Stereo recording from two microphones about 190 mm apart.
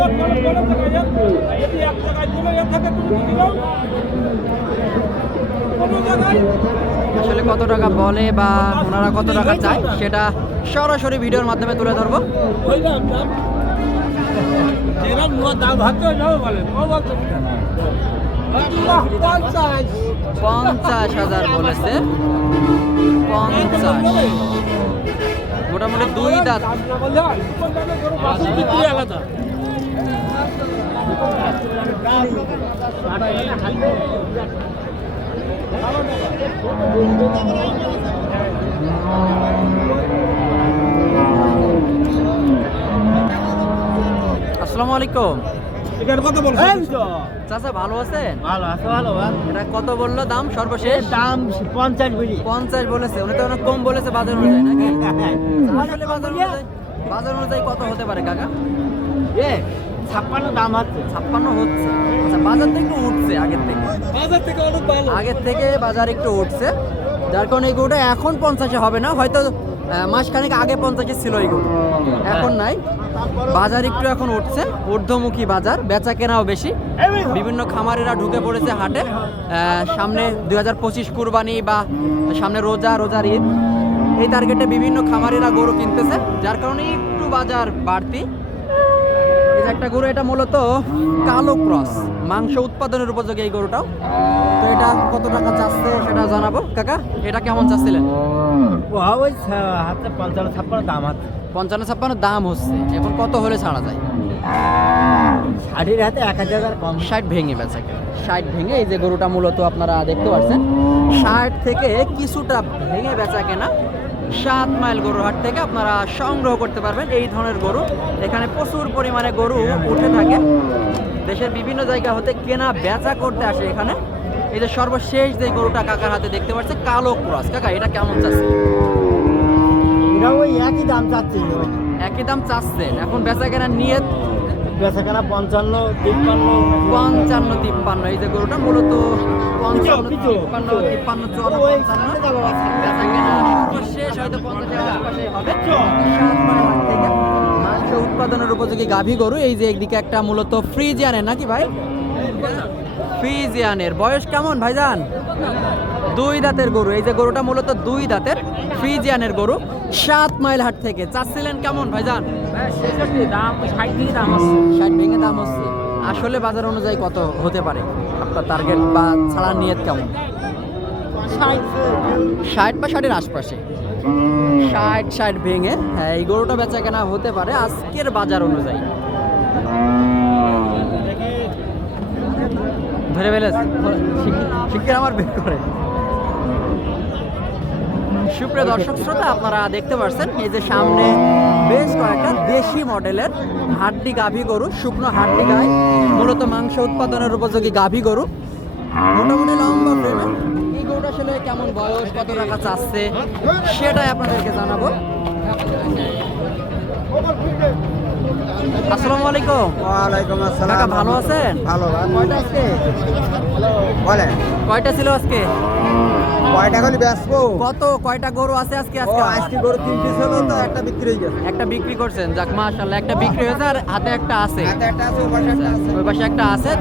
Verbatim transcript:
আসলে কত টাকা বলে বা ওনারা কত টাকা চায় সেটা সরাসরি ভিডিওর মাধ্যমে তুলে ধরবো। পঞ্চাশ হাজার বলেছে, পঞ্চাশ, মোটামুটি দুই দাঁত। আসসালামু আলাইকুম। চাচা ভালো আছেন? ভালো আছে। ভালো। এটা কত বললো দাম সর্বশেষ? দাম পঞ্চাশ বলি। পঞ্চাশ বলেছে, উনি তো অনেক কম বলেছে বাজার অনুযায়ী নাকি? আসলে বাজার অনুযায়ী বাজার অনুযায়ী কত হতে পারে কাকা? এ ছাপ্পান্ন দাম হচ্ছে। ছাপ্পান্ন হচ্ছে। আচ্ছা, বাজার থেকে একটু উঠছে আগের থেকে। বাজার থেকে অনেক ভালো। আগের থেকে বাজার একটু উঠছে, যার কারণে এই গরুটা এখন পঞ্চাশে হবে না, হয়তো মাসখানেক আগে পঞ্চাশে ছিল এই গরু, এখন নাই। বাজার একটু এখন উঠছে, ঊর্ধ্বমুখী বাজার, বেচা কেনাও বেশি। বিভিন্ন খামারিরা ঢুকে পড়েছে হাটে। সামনে দুই হাজার পঁচিশ কুরবানি বা সামনে রোজা, রোজার ঈদ, এই টার্গেটে বিভিন্ন খামারিরা গরু কিনতেছে, যার কারণে একটু বাজার বাড়তি। এই যে একটা গরু, এটা মূলত কালো ক্রস, মাংস উৎপাদনের উপযোগী এই গরুটাও। তো এটা কত টাকা চাচ্ছে সেটা জানাবো। কাকা এটা কেমন চাচ্ছিলেন? পঞ্চান্ন ছাপ্পান্ন দাম আছে। পঞ্চান্ন ছাপ্পান্ন দাম হচ্ছে, এখন কত হলে ছাড়া যায়? ষাটের হাতে এক হাজার কম, ষাট ভেঙে বেচাকে, ষাট ভেঙে। এই যে গরুটা মূলত আপনারা দেখতে পাচ্ছেন, ষাট থেকে কিছুটা ভেঙে বেচা কেনা। সাত মাইল গরুর হাট থেকে আপনারা সংগ্রহ করতে পারবেন এই ধরনের গরু। এখানে প্রচুর পরিমাণে গরু উঠে থাকে, দেশের বিভিন্ন জায়গা হতে কেনা বেচা করতে আসে এখানে। এই যে সর্বশেষ যে গরুটা কাকার হাতে দেখতে পাচ্ছে, কালো ক্রস, কাকা এটা কেমন চাচ্ছে? ওই একই দাম চাচ্ছে। একই দাম চাচ্ছেন। এখন বেচা কেনা নিয়ে বেচা কেনা পঞ্চান্ন তিপ্পান্ন, পঞ্চান্ন তিপ্পান্ন। এই যে গরুটা মূলত পঞ্চান্ন তিপ্পান্ন তিপ্পান্ন চুয়ান্ন পঞ্চান্ন বেচা কেনা সর্বশেষ হয়তো পঞ্চাশের আশেপাশে হবে। সাত মাইল হাট থেকে মাংস উৎপাদনের উপযোগী গাভী গরু। এই যে একদিকে একটা মূলত ফ্রিজিয়ানের নাকি ভাই? ফ্রিজিয়ানের। বয়স কেমন ভাইজান? দুই দাঁতের গরু। এই যে গরুটা মূলত দুই দাঁতের ফ্রিজিয়ানের গরু, সাত মাইল হাট থেকে। চাচ্ছিলেন কেমন ভাইজান? দাম ষাট ভেঙে দাম হচ্ছে। ষাট ভেঙে দাম হচ্ছে। আসলে বাজার অনুযায়ী কত হতে পারে আপনার টার্গেট বা ছাড়ার নিয়ত কেমন? ষাট বা ষাটের আশপাশে, ষাট ষাট ভেঙে। হ্যাঁ, এই গরুটা বেচা কেনা হতে পারে আজকের বাজার অনুযায়ী। ধরে ফেলে শিক্ষা আমার বের করে। সুপ্রিয় দর্শক শ্রোতা, আপনারা দেখতে পাচ্ছেন এই যে সামনে বেশ কয়েকটা দেশি মডেলের হাড্ডি গাভী গরু, শুকনো হাড্ডি গায়ে, মূলত মাংস উৎপাদনের উপযোগী গাভী গরু, মোটামুটি লম্বা ফ্রেমে। এই গরুটা আসলে কেমন বয়স, কত টাকা চাচ্ছে সেটাই আপনাদেরকে জানাবো। আসসালামু আলাইকুম। ওয়ালাইকুম আসসালাম। কাকা ভালো আছেন? ভালো। কয়টা আজকে বলে কয়টা ছিল আজকে? কয়টা গলি বেচবো? কত কয়টা গরু আছে আজকে? আজকে আজকে গরু তিনটি ছিল, তো একটা বিক্রি হয়ে গেছে। একটা বিক্রি করছেন, যাক মাশাআল্লাহ, একটা বিক্রি হয়েছে আর হাতে একটা আছে। হাতে একটা আছে, ওই পাশে একটা আছে, ওই পাশে একটা আছে।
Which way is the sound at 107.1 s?
Centre (ahead or behind).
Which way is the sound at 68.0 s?
15° left (ahead or behind).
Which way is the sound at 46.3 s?
40° left (ahead or behind).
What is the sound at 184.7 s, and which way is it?
Speech, 15° left (ahead or behind).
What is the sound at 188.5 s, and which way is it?
Speech, 5° right (ahead or behind).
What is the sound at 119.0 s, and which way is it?
Speech, 10° left (ahead or behind).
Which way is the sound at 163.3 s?
5° left (ahead or behind).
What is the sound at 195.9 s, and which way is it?
Speech, 30° left (ahead or behind).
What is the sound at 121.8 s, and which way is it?
Speech, 10° left (ahead or behind).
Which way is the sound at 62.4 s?
10° left (ahead or behind).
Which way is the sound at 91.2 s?
15° right (ahead or behind).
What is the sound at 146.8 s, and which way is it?
Music, 35° left (ahead or behind).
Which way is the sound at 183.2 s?
5° left (ahead or behind).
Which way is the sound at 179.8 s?
30° right (ahead or behind).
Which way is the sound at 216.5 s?
15° left (ahead or behind).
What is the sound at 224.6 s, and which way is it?
Speech, 55° left (ahead or behind).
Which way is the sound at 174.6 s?
5° right (ahead or behind).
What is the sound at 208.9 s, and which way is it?
Speech, 5° left (ahead or behind).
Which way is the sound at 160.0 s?
15° left (ahead or behind).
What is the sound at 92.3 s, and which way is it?
Speech, 5° left (ahead or behind).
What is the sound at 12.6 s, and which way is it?
Speech, 30° left (ahead or behind).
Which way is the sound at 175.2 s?
10° left (ahead or behind).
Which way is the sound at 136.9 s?
5° left (ahead or behind).